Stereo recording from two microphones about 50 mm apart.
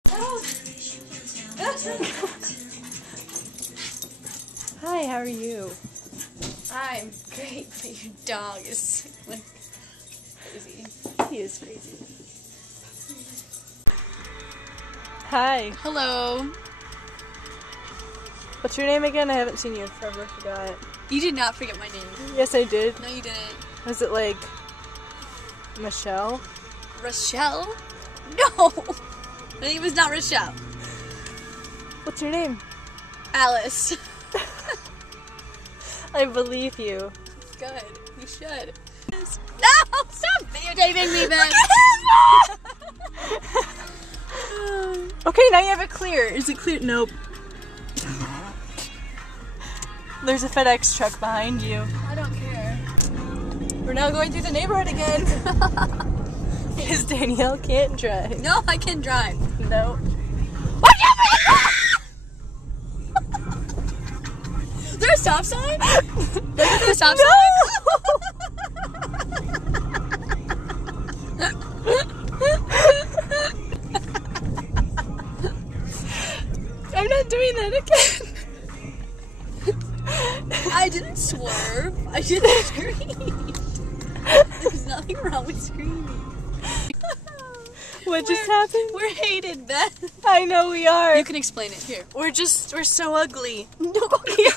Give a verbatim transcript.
Hi, how are you? I'm great, but your dog is like crazy. He is crazy. Hi. Hello. What's your name again? I haven't seen you in forever. I forgot. You did not forget my name. Yes, I did. No, you didn't. Was it like Michelle? Rochelle? No! My name is not Rochelle. What's your name? Alice. I believe you. Good. You should. No! Stop videotaping me, Ben! Okay, now you have it clear. Is it clear? Nope. There's a FedEx truck behind you. I don't care. We're now going through the neighborhood again. Because Danielle can't drive. No, I can drive. No. Watch out for the car! Is there a stop sign? Is there a stop no! sign? I'm not doing that again. I didn't swerve. I didn't scream. There's nothing wrong with screaming. What just we're, happened? We're hated, Beth. I know we are. You can explain it here. We're just, we're so ugly. No, here.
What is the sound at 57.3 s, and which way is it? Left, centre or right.
A woman's voice, left.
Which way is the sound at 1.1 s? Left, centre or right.
Right.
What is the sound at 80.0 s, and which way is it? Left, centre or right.
Chuckle, left.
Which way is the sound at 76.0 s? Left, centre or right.
Centre.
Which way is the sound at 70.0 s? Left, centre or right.
Centre.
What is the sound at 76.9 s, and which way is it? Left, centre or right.
Whimper, centre.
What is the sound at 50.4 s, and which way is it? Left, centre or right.
A woman's voice, centre.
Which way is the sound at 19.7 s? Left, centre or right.
Right.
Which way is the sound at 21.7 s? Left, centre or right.
Right.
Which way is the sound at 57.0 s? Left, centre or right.
Left.